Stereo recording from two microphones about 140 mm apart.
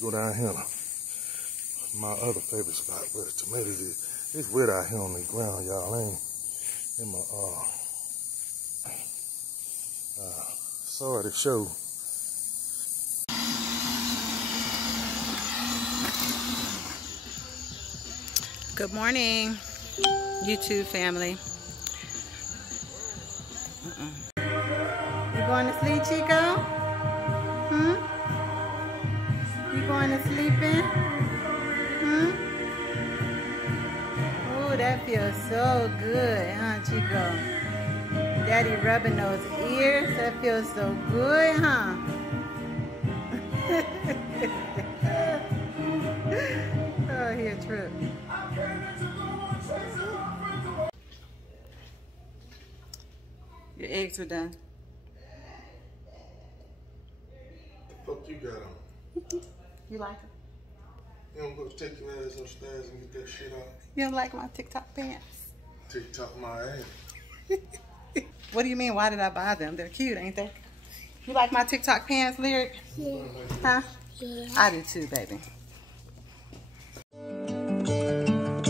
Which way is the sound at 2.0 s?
55° right (ahead or behind).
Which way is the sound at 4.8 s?
40° right (ahead or behind).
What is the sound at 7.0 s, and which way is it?
Speech, 45° right (ahead or behind).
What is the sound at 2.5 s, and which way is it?
Speech, 35° right (ahead or behind).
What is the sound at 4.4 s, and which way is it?
Hum, 25° right (ahead or behind).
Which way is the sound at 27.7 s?
Centre (ahead or behind).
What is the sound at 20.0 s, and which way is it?
Speech, 5° right (ahead or behind).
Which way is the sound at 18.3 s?
5° left (ahead or behind).